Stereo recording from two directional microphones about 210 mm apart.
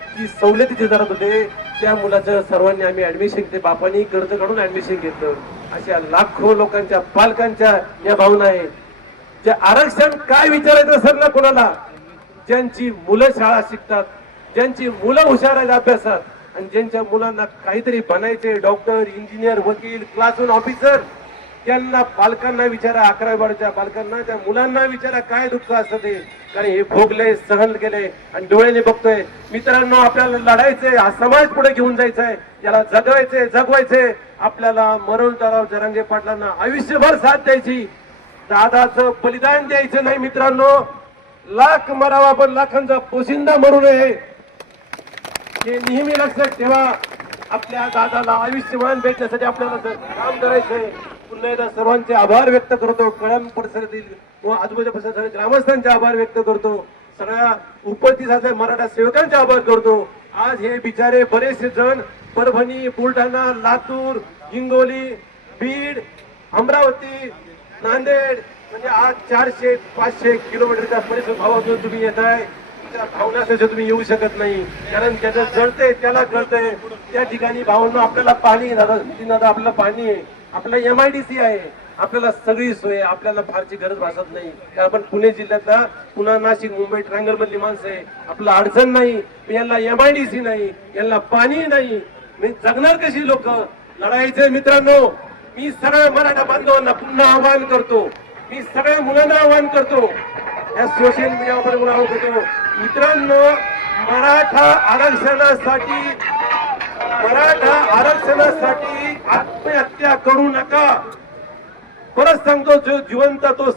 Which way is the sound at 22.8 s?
55° left (ahead or behind).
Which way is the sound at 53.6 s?
55° left (ahead or behind).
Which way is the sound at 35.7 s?
60° left (ahead or behind).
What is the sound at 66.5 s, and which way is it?
A man's voice, 45° left (ahead or behind).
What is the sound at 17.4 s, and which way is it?
A man's voice, 40° left (ahead or behind).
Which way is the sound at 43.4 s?
30° right (ahead or behind).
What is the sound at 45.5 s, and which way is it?
Speech, 55° right (ahead or behind).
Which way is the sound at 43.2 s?
50° right (ahead or behind).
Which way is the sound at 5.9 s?
40° left (ahead or behind).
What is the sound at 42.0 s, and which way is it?
A man's voice, 15° right (ahead or behind).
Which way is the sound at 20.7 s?
50° left (ahead or behind).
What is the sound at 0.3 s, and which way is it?
A man's voice, 40° left (ahead or behind).